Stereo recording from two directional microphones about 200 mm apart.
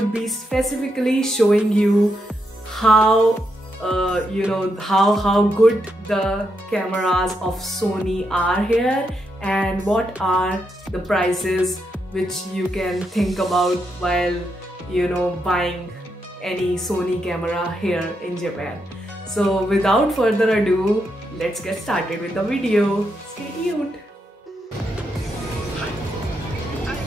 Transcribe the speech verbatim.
be specifically showing you how uh, you know how how good the cameras of Sony are here and what are the prices which you can think about while you know buying any Sony camera here in Japan. So without further ado, let's get started with the video. Stay tuned.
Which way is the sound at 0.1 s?
Centre (ahead or behind).